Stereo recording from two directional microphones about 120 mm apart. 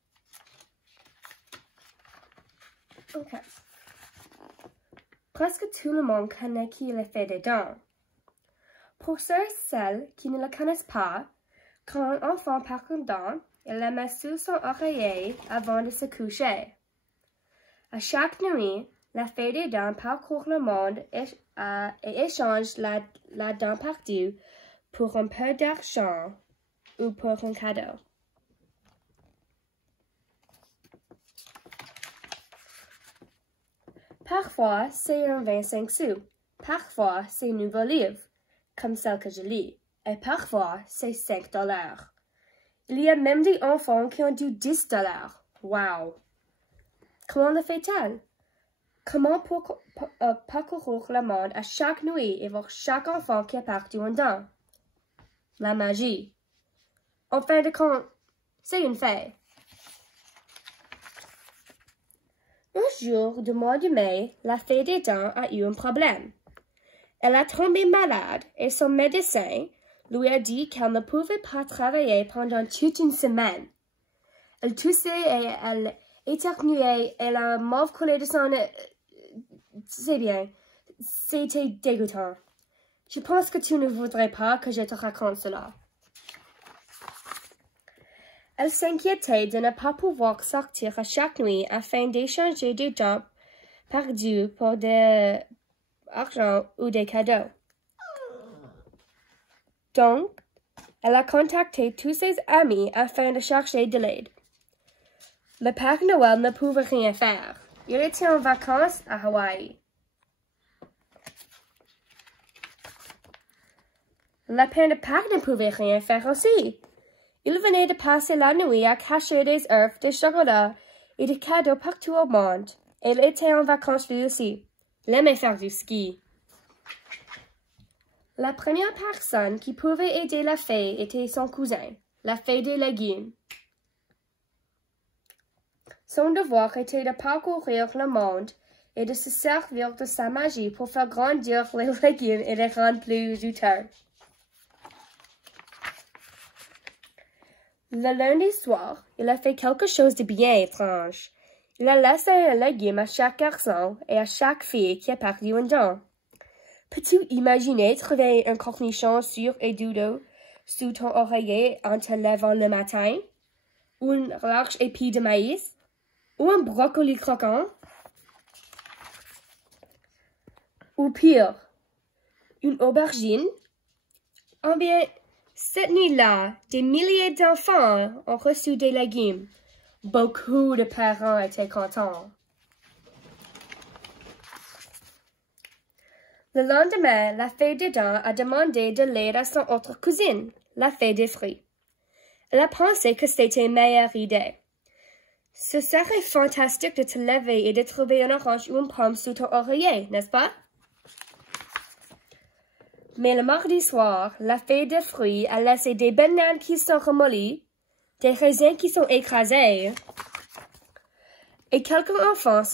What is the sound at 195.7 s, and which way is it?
Speech, 65° right (ahead or behind).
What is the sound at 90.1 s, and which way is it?
Speech, 40° right (ahead or behind).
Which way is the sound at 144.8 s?
Centre (ahead or behind).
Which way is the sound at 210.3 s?
20° right (ahead or behind).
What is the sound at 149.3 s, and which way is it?
Speech, 50° right (ahead or behind).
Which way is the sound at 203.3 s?
55° right (ahead or behind).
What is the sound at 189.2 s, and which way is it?
Speech, 55° right (ahead or behind).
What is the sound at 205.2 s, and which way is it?
A woman's voice, 35° right (ahead or behind).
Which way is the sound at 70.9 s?
50° right (ahead or behind).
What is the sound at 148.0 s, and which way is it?
Speech, 25° right (ahead or behind).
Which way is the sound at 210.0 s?
Centre (ahead or behind).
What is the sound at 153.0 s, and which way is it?
Speech, 50° right (ahead or behind).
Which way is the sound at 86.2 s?
5° right (ahead or behind).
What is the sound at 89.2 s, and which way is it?
Speech, 30° right (ahead or behind).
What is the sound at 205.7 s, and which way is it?
Speech, 55° right (ahead or behind).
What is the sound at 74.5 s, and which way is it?
Speech, 25° right (ahead or behind).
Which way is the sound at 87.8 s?
20° right (ahead or behind).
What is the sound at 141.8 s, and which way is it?
Speech, 25° right (ahead or behind).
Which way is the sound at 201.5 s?
20° right (ahead or behind).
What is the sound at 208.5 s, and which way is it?
Speech, 60° right (ahead or behind).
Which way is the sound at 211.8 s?
55° right (ahead or behind).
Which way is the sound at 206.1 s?
25° right (ahead or behind).